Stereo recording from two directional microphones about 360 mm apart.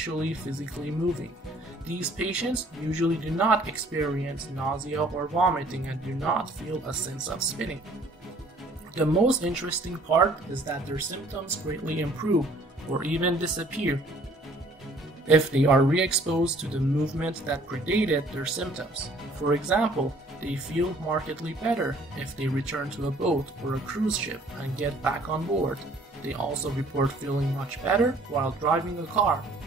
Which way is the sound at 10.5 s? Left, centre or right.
Right.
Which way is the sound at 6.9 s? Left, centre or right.
Centre.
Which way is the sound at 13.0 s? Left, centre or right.
Centre.